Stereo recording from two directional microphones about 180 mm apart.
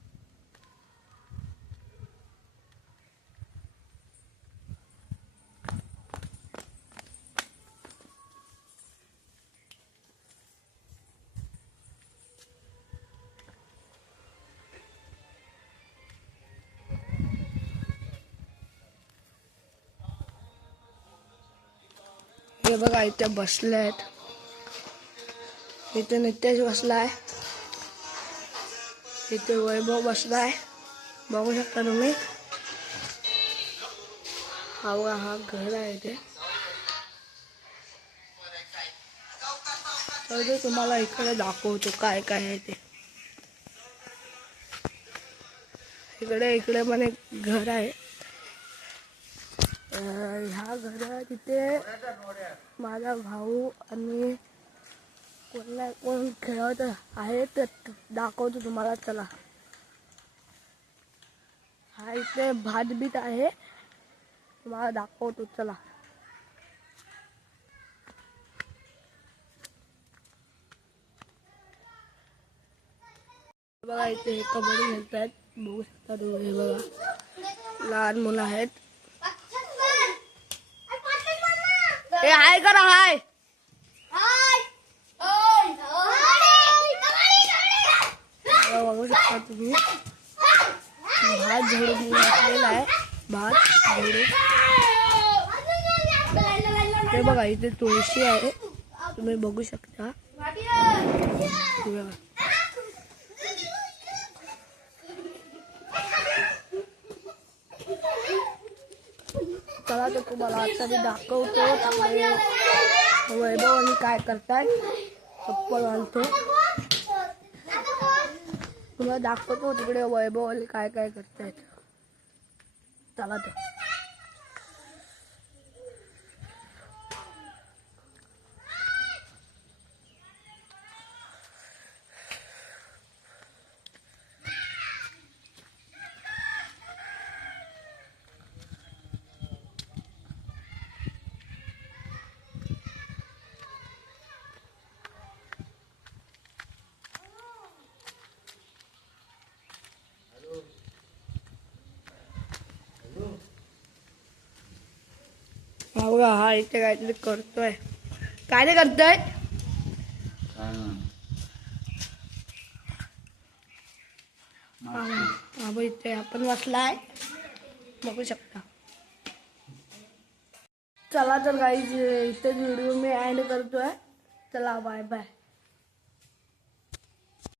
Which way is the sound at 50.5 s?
Centre (ahead or behind).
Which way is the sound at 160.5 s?
10° right (ahead or behind).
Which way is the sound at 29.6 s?
5° right (ahead or behind).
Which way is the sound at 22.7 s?
20° right (ahead or behind).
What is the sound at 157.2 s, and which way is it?
A woman's voice, centre (ahead or behind).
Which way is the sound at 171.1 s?
5° right (ahead or behind).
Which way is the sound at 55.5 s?
10° right (ahead or behind).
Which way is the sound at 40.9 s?
Centre (ahead or behind).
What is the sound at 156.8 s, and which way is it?
A woman's voice, 15° right (ahead or behind).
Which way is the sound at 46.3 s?
10° right (ahead or behind).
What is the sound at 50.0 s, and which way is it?
Speech, 15° right (ahead or behind).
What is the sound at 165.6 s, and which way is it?
Speech, 5° left (ahead or behind).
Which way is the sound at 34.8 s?
5° left (ahead or behind).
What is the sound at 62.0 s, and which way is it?
Speech, 15° right (ahead or behind).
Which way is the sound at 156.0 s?
35° right (ahead or behind).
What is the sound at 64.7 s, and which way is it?
Speech, 10° right (ahead or behind).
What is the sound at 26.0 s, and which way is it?
Speech, 10° right (ahead or behind).